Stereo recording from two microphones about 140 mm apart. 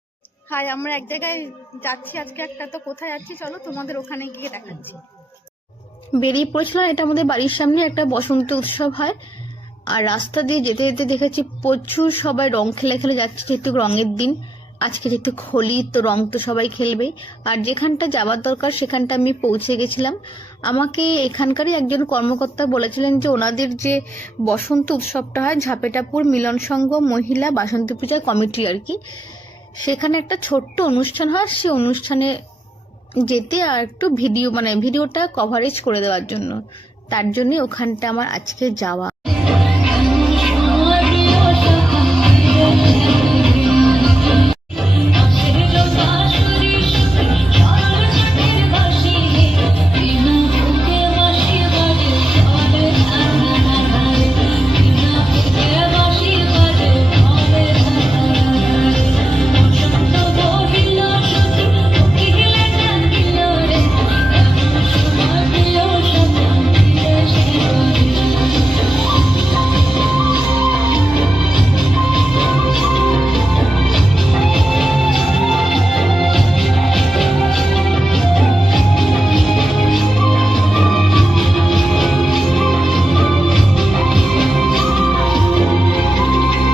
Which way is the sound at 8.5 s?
15° left (ahead or behind).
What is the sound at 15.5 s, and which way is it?
A woman's voice, 40° left (ahead or behind).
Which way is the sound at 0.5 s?
15° left (ahead or behind).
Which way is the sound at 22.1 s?
40° left (ahead or behind).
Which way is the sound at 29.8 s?
30° left (ahead or behind).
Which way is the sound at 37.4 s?
35° left (ahead or behind).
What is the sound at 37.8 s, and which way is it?
Speech, 20° left (ahead or behind).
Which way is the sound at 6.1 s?
35° left (ahead or behind).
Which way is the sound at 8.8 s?
40° left (ahead or behind).